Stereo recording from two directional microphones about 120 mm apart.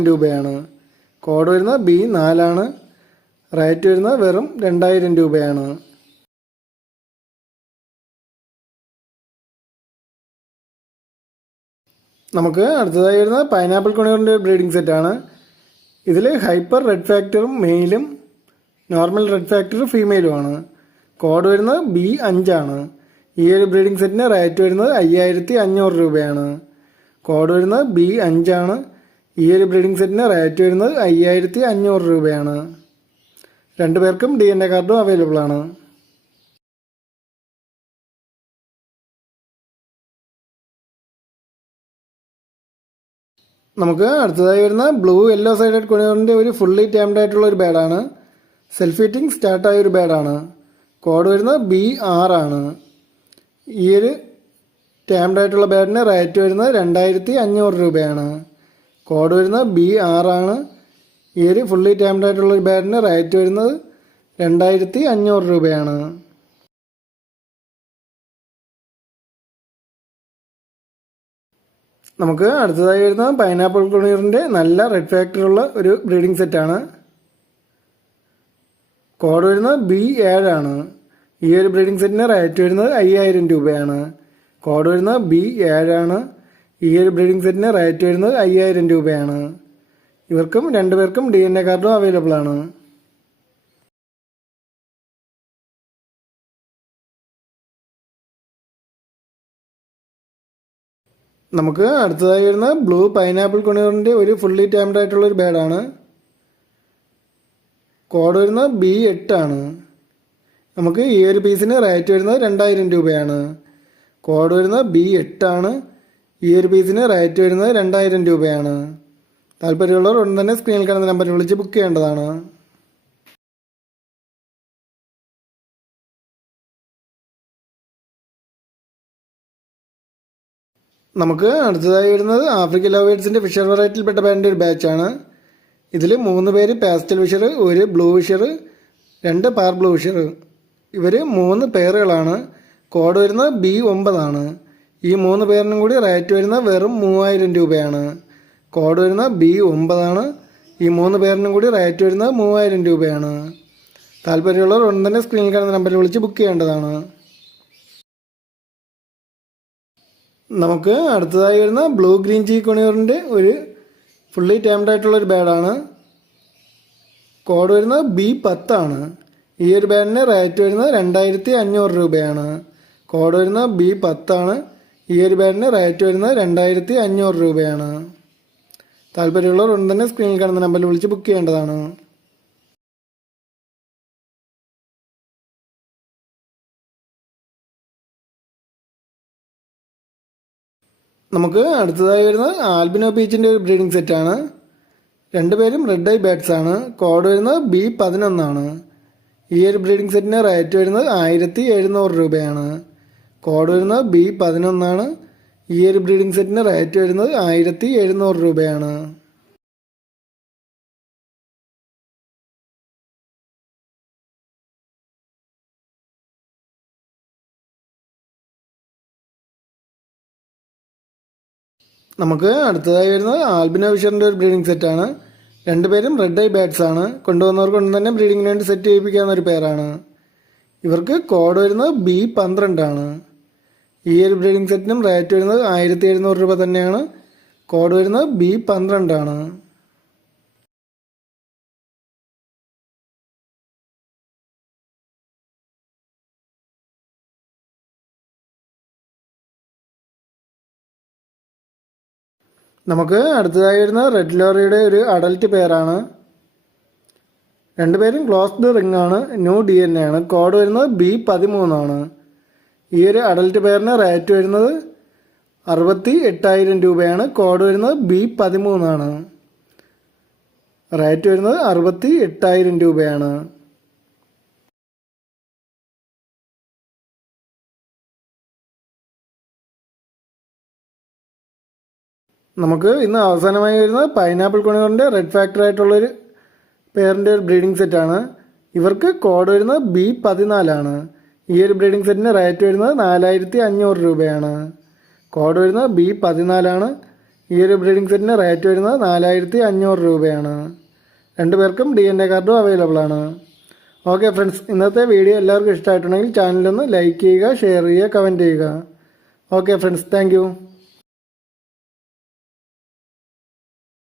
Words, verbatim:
രൂപയാണ്. കോഡ് വരുന്നത് ബി നാലാണ്. റേറ്റ് വരുന്നത് വെറും രണ്ടായിരം രൂപയാണ്. നമുക്ക് അടുത്തതായി വരുന്നത് പൈനാപ്പിൾ കൊണിയൂറിൻ്റെ ബ്രീഡിംഗ് സെറ്റാണ്. ഇതിൽ ഹൈപ്പർ റെഡ് ഫാക്ടറും മെയിലും നോർമൽ റെഡ് ഫാക്ടർ ഫീമെയിലുമാണ്. കോഡ് വരുന്നത് ബി അഞ്ചാണ്. ഈ ഒരു ബ്രീഡിംഗ് സെറ്റിന് റേറ്റ് വരുന്നത് അയ്യായിരത്തി അഞ്ഞൂറ് രൂപയാണ്. കോഡ് വരുന്നത് ബി അഞ്ചാണ്. ഈ ഒരു ബ്രീഡിംഗ് സെറ്റിന് റേറ്റ് വരുന്നത് അയ്യായിരത്തി അഞ്ഞൂറ് രൂപയാണ്. രണ്ടു പേർക്കും ഡി എൻ എ കാർഡും അവൈലബിൾ ആണ്. നമുക്ക് അടുത്തതായി വരുന്ന ബ്ലൂ യെല്ലോ സൈഡഡ് കൊണിയൂറിൻ്റെ ഒരു ഫുള്ളി ടൈംഡ് ആയിട്ടുള്ള ഒരു ബേഡാണ്. സെൽഫ് ഈറ്റിംഗ് സ്റ്റാർട്ടായ ഒരു ബേഡാണ്. കോഡ് വരുന്നത് ബി ആറാണ്. ഈ ഒരു ടൈംഡ് ആയിട്ടുള്ള ബേഡിന് റേറ്റ് വരുന്നത് രണ്ടായിരത്തി അഞ്ഞൂറ് രൂപയാണ്. കോഡ് വരുന്നത് ബി ആറാണ്. ഈ ഒരു ഫുള്ളി ടൈംഡ് ആയിട്ടുള്ള ഒരു ബേഡിന് റേറ്റ് വരുന്നത് രണ്ടായിരത്തി അഞ്ഞൂറ് രൂപയാണ്. നമുക്ക് അടുത്തതായി വരുന്ന പൈനാപ്പിൾ കൊണിയൂറിൻ്റെ നല്ല റെഡ് ഫാക്ടറുള്ള ഒരു ബ്രീഡിംഗ് സെറ്റാണ്. കോഡ് വരുന്നത് ബി ഏഴാണ്. ഈ ഒരു ബ്രീഡിംഗ് സെറ്റിന് റേറ്റ് വരുന്നത് അയ്യായിരം രൂപയാണ്. കോഡ് വരുന്നത് ബി ഏഴാണ്. ഈ ഒരു ബ്രീഡിംഗ് സെറ്റിന് റേറ്റ് വരുന്നത് അയ്യായിരം രൂപയാണ്. ഇവർക്കും രണ്ടുപേർക്കും ഡി എൻ എ കാർഡും അവൈലബിൾ ആണ്. നമുക്ക് അടുത്തതായി വരുന്ന ബ്ലൂ പൈനാപ്പിൾ കൊണിയൂറിൻ്റെ ഒരു ഫുള്ളി ടൈംഡ് ആയിട്ടുള്ള ഒരു ബേഡാണ്. കോഡ് വരുന്നത് ബി എട്ടാണ്. നമുക്ക് ഈ ഒരു പീസിന് റേറ്റ് വരുന്നത് രണ്ടായിരം രൂപയാണ്. കോഡ് വരുന്നത് ബി എട്ടാണ്. ഈ ഒരു പീസിന് റേറ്റ് വരുന്നത് രണ്ടായിരം രൂപയാണ്. താല്പര്യമുള്ളവർ ഉടൻ തന്നെ സ്ക്രീനിൽ കാണുന്ന നമ്പറിൽ വിളിച്ച് ബുക്ക് ചെയ്യേണ്ടതാണ്. നമുക്ക് അടുത്തതായി വരുന്നത് ആഫ്രിക്കൻ ലവേഴ്സിൻ്റെ ഫിഷർ വെറൈറ്റിയിൽപ്പെട്ട ബാൻഡിൻ്റെ ഒരു ബാച്ചാണ്. ഇതിൽ മൂന്ന് പേര് പാസ്റ്റൽ ഫിഷർ, ഒരു ബ്ലൂ ഫിഷർ, രണ്ട് പാർ ബ്ലൂ ഫിഷർ. ഇവർ മൂന്ന് പേറുകളാണ്. കോഡ് വരുന്നത് ബി ഒമ്പതാണ്. ഈ മൂന്ന് പേരിനും കൂടി റേറ്റ് വരുന്നത് വെറും മൂവായിരം രൂപയാണ്. കോഡ് വരുന്നത് ബി ഒമ്പതാണ്. ഈ മൂന്ന് പേരിനും കൂടി റേറ്റ് വരുന്നത് മൂവായിരം രൂപയാണ്. താല്പര്യമുള്ളവർ ഉടൻ തന്നെ സ്ക്രീനിൽ കാണുന്ന നമ്പറിൽ വിളിച്ച് ബുക്ക് ചെയ്യേണ്ടതാണ്. നമുക്ക് അടുത്തതായി വരുന്ന ബ്ലൂ ഗ്രീൻ ചീക്ക് കൊണിയൂറിൻ്റെ ഒരു ഫുള്ളി ടൈംഡ് ആയിട്ടുള്ളൊരു ബാഡാണ്. കോഡ് വരുന്നത് ബി പത്താണ്. ഈ ഒരു ബാഡിന് റേറ്റ് വരുന്നത് രണ്ടായിരത്തി അഞ്ഞൂറ് രൂപയാണ്. കോഡ് വരുന്നത് ബി പത്താണ്. ഈ ഒരു ബാഡിന് റേറ്റ് വരുന്നത് രണ്ടായിരത്തി അഞ്ഞൂറ് രൂപയാണ്. താല്പര്യമുള്ളവർ ഉടൻ തന്നെ സ്ക്രീനിൽ കാണുന്ന നമ്പറിൽ വിളിച്ച് ബുക്ക് ചെയ്യേണ്ടതാണ്. നമുക്ക് അടുത്തതായി വരുന്നത് ആൽബിനോ പീച്ചിൻ്റെ ഒരു ബ്രീഡിംഗ് സെറ്റാണ്. രണ്ടുപേരും റെഡ് ഐ ബാറ്റ്സ് ആണ്. കോഡ് വരുന്നത് ബി പതിനൊന്നാണ്. ഈ ഒരു ബ്രീഡിംഗ് സെറ്റിന് റേറ്റ് വരുന്നത് ആയിരത്തി എഴുന്നൂറ് രൂപയാണ്. കോഡ് വരുന്നത് ബി പതിനൊന്നാണ്. ഈ ഒരു ബ്രീഡിംഗ് സെറ്റിന് റേറ്റ് വരുന്നത് ആയിരത്തി എഴുന്നൂറ് രൂപയാണ്. നമുക്ക് അടുത്തതായി വരുന്നത് ആൽബിനോ ഫിഷറിൻ്റെ ഒരു ബ്രീഡിംഗ് സെറ്റാണ്. രണ്ടുപേരും റെഡ് ഐ ബാറ്റ്സ് ആണ്. കൊണ്ടുവന്നവർക്ക് കൊണ്ട് തന്നെ ബ്രീഡിങ്ങിന് വേണ്ടി സെറ്റ് ചെയ്യിപ്പിക്കാവുന്ന ഒരു പെയറാണ്. ഇവർക്ക് കോഡ് വരുന്നത് ബി പന്ത്രണ്ടാണ്. ഈ ഒരു ബ്രീഡിംഗ് സെറ്റിനും റേറ്റ് വരുന്നത് ആയിരത്തി എഴുന്നൂറ് രൂപ തന്നെയാണ്. കോഡ് വരുന്നത് ബി പന്ത്രണ്ടാണ്. നമുക്ക് അടുത്തതായി വരുന്ന റെഡ് ലോറിയുടെ ഒരു അഡൽട്ട് പെയറാണ്. രണ്ടുപേരും ക്ലോസ്ഡ് റിംഗ് ആണ്. ന്യൂ ഡി എൻ എ ആണ്. കോഡ് വരുന്നത് ബി പതിമൂന്നാണ്. ഈ ഒരു അഡൽട്ട് പെയറിന് റേറ്റ് വരുന്നത് അറുപത്തി എട്ടായിരം രൂപയാണ്. കോഡ് വരുന്നത് ബി പതിമൂന്നാണ്. റേറ്റ് വരുന്നത് അറുപത്തി എട്ടായിരം രൂപയാണ്. നമുക്ക് ഇന്ന് അവസാനമായി വരുന്നത് പൈനാപ്പിൾ കൊണിയൂറിൻ്റെ റെഡ് ഫാക്ടർ ആയിട്ടുള്ളൊരു പെയറിൻ്റെ ഒരു ബ്രീഡിംഗ് സെറ്റാണ്. ഇവർക്ക് കോഡ് വരുന്നത് ബി പതിനാലാണ്. ഈ ഒരു ബ്രീഡിംഗ് സെറ്റിന് റേറ്റ് വരുന്നത് നാലായിരത്തി അഞ്ഞൂറ് രൂപയാണ്. കോഡ് വരുന്നത് ബി പതിനാലാണ്. ഈ ഒരു ബ്രീഡിംഗ് സെറ്റിന് റേറ്റ് വരുന്നത് നാലായിരത്തി അഞ്ഞൂറ് രൂപയാണ്. രണ്ടുപേർക്കും ഡി എൻ എ കാർഡും അവൈലബിൾ ആണ്. ഓക്കെ ഫ്രണ്ട്സ്, ഇന്നത്തെ വീഡിയോ എല്ലാവർക്കും ഇഷ്ടമായിട്ടുണ്ടെങ്കിൽ ചാനലൊന്ന് ലൈക്ക് ചെയ്യുക, ഷെയർ ചെയ്യുക, കമൻറ്റ് ചെയ്യുക. Okay friends, thank you.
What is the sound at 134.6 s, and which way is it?
Speech, 30° right (ahead or behind).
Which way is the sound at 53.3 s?
30° right (ahead or behind).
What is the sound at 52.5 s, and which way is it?
Speech, 15° right (ahead or behind).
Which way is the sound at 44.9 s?
30° right (ahead or behind).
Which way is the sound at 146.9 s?
15° right (ahead or behind).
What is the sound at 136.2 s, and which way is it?
Speech, 20° right (ahead or behind).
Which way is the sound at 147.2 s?
30° right (ahead or behind).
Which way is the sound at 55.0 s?
30° right (ahead or behind).